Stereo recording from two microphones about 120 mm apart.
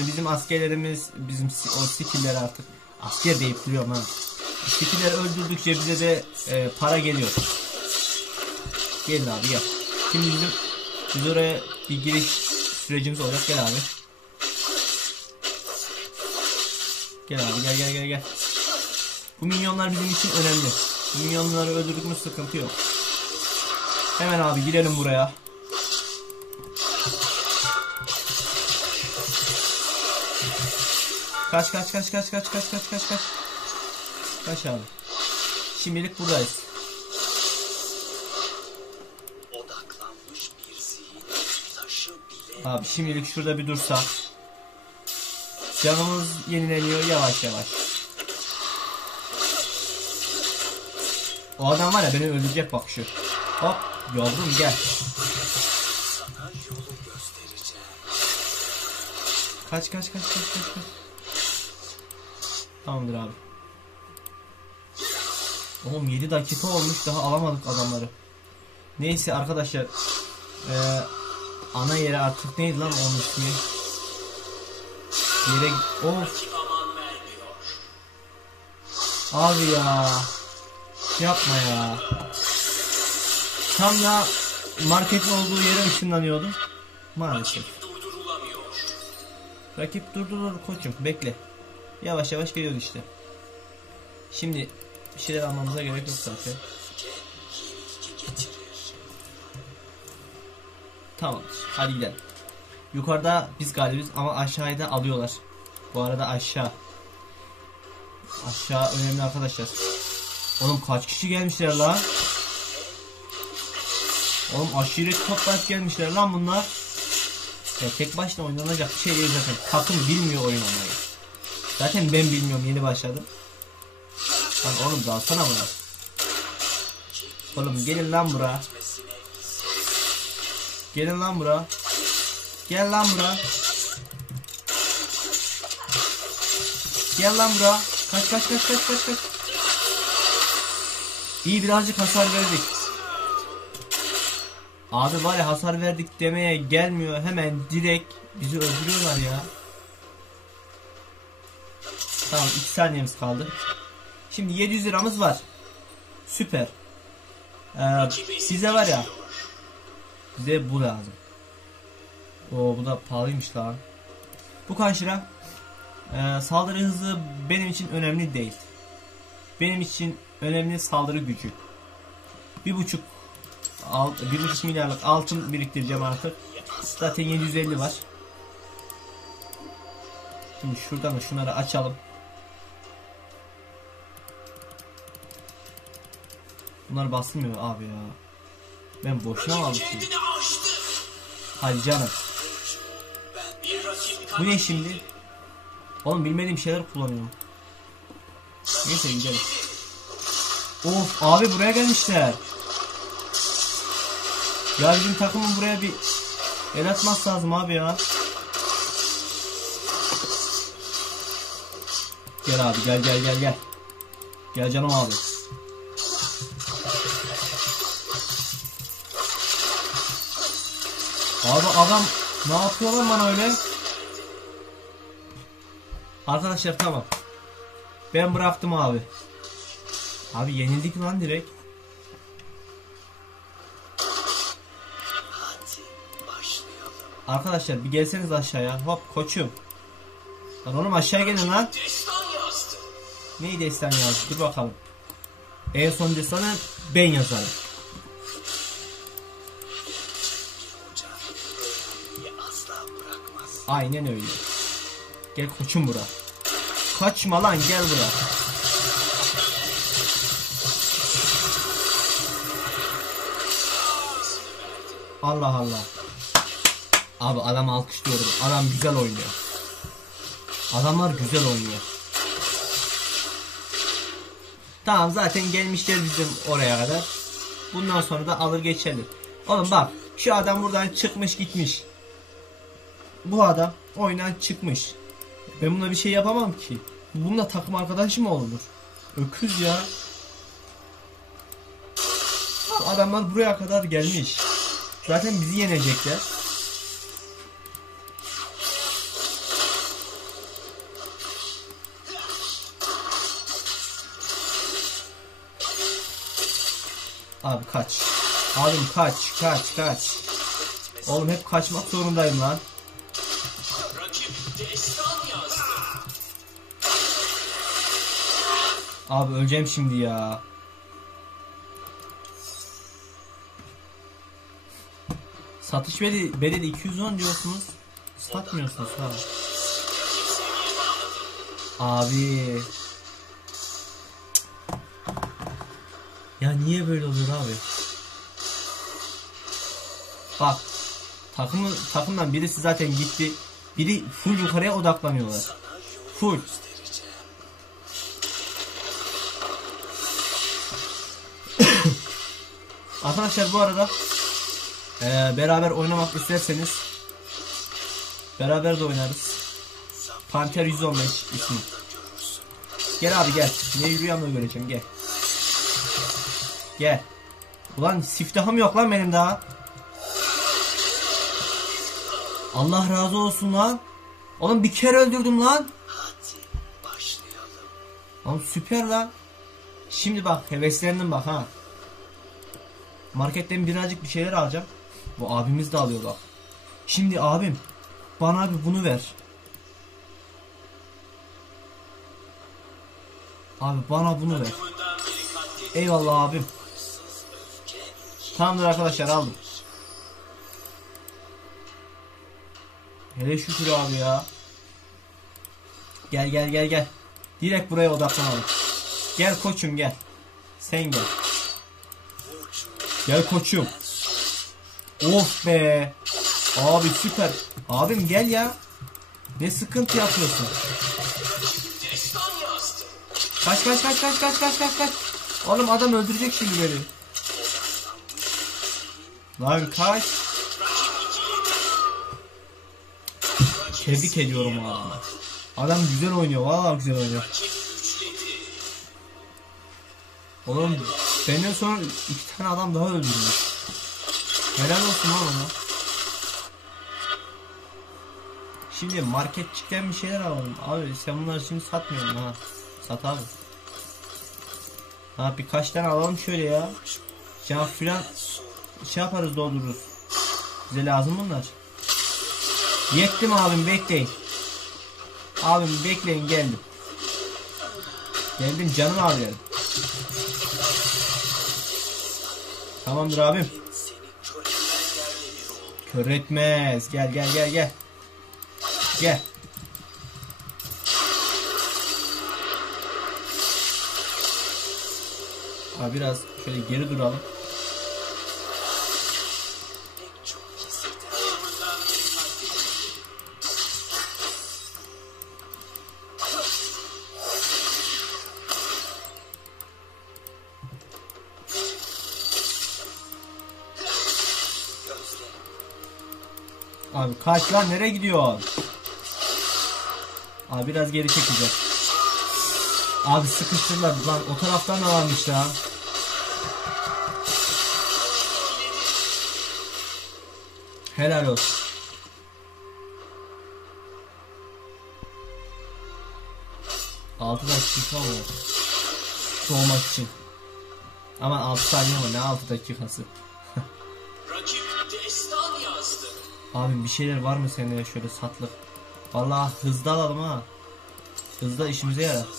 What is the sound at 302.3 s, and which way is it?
Music, 40° right (ahead or behind).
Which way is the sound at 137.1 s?
15° right (ahead or behind).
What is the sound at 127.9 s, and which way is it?
Speech, 15° right (ahead or behind).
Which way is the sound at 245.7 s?
15° right (ahead or behind).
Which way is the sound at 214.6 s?
20° right (ahead or behind).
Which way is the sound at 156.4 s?
20° right (ahead or behind).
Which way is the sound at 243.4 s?
15° right (ahead or behind).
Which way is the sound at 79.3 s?
15° right (ahead or behind).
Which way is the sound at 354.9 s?
10° right (ahead or behind).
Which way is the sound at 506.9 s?
10° right (ahead or behind).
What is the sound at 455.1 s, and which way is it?
Speech, 10° right (ahead or behind).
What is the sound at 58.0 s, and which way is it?
Coin, 15° right (ahead or behind).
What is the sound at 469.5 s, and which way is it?
Music, 45° right (ahead or behind).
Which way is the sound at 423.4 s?
15° right (ahead or behind).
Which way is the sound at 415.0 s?
15° right (ahead or behind).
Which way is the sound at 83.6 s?
10° right (ahead or behind).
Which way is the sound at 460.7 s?
15° right (ahead or behind).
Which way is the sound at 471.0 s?
45° right (ahead or behind).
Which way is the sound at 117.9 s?
15° right (ahead or behind).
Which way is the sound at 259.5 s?
15° right (ahead or behind).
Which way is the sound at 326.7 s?
20° right (ahead or behind).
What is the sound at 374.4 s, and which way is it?
Speech, 15° right (ahead or behind).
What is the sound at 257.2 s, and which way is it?
Speech, 15° right (ahead or behind).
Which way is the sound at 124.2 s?
10° right (ahead or behind).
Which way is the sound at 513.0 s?
15° right (ahead or behind).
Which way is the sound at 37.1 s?
50° right (ahead or behind).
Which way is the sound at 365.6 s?
50° right (ahead or behind).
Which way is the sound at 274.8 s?
10° right (ahead or behind).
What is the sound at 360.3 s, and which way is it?
Speech, 10° right (ahead or behind).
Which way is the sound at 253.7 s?
15° right (ahead or behind).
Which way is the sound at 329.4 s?
50° right (ahead or behind).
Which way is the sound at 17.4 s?
10° right (ahead or behind).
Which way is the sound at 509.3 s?
45° right (ahead or behind).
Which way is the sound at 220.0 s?
45° right (ahead or behind).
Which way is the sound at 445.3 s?
55° right (ahead or behind).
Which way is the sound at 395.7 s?
15° right (ahead or behind).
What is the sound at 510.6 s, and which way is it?
Speech, 15° right (ahead or behind).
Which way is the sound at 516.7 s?
10° right (ahead or behind).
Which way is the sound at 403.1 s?
20° right (ahead or behind).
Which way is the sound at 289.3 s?
15° right (ahead or behind).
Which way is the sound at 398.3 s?
15° right (ahead or behind).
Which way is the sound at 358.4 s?
10° right (ahead or behind).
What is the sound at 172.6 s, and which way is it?
A man's voice, 20° right (ahead or behind).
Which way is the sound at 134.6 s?
10° right (ahead or behind).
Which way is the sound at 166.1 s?
20° right (ahead or behind).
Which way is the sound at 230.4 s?
15° right (ahead or behind).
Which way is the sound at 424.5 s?
15° right (ahead or behind).